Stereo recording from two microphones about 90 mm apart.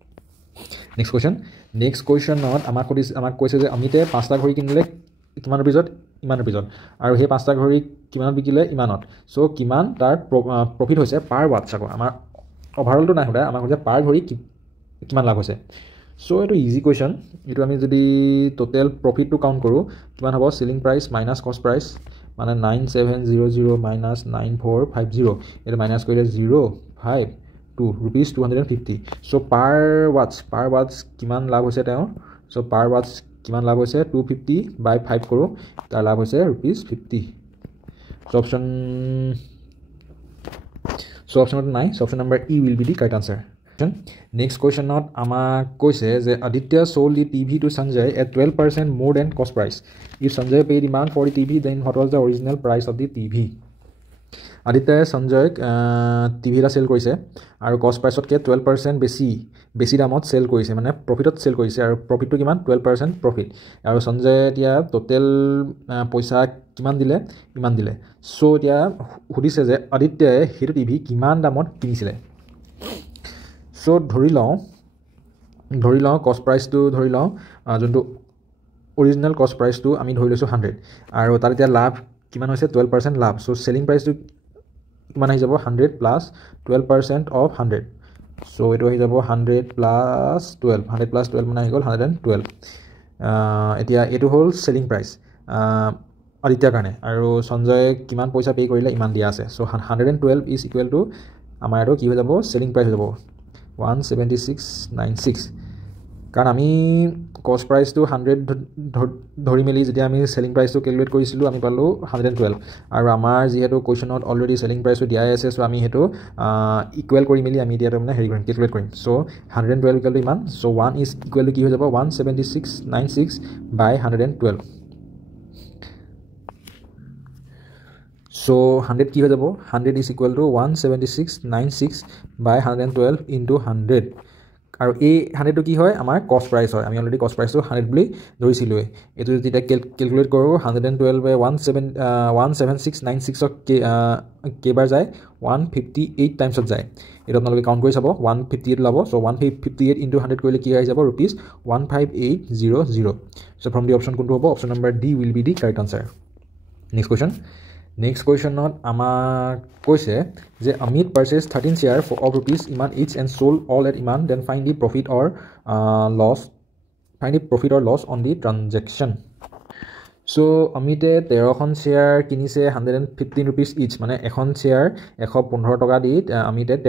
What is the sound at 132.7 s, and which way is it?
Speech, 40° right (ahead or behind).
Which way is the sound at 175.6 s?
30° right (ahead or behind).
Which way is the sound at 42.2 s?
40° right (ahead or behind).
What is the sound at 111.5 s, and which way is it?
Speech, 50° right (ahead or behind).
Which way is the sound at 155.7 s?
35° right (ahead or behind).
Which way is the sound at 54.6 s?
50° right (ahead or behind).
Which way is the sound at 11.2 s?
25° right (ahead or behind).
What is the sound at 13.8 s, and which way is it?
Speech, 75° right (ahead or behind).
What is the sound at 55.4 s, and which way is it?
Speech, 60° right (ahead or behind).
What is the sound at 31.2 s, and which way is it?
Speech, 40° right (ahead or behind).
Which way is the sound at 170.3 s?
35° right (ahead or behind).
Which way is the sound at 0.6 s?
50° right (ahead or behind).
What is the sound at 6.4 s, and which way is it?
Speech, 65° right (ahead or behind).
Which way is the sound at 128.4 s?
35° right (ahead or behind).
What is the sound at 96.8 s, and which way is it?
Speech, 60° right (ahead or behind).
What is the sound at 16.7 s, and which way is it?
Speech, 35° right (ahead or behind).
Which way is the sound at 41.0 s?
55° right (ahead or behind).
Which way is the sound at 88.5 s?
45° right (ahead or behind).